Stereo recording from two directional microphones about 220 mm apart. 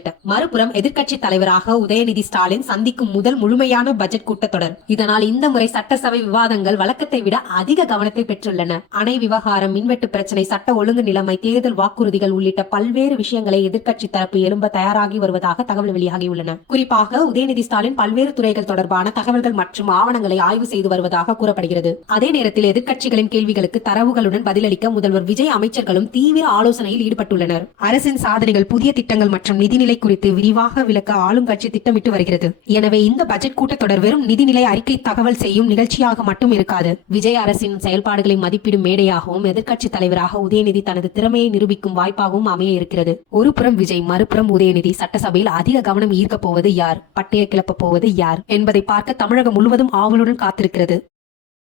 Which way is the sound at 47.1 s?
45° left (ahead or behind).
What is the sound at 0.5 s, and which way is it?
A woman's voice, 35° left (ahead or behind).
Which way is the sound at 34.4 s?
45° left (ahead or behind).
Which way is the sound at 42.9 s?
50° left (ahead or behind).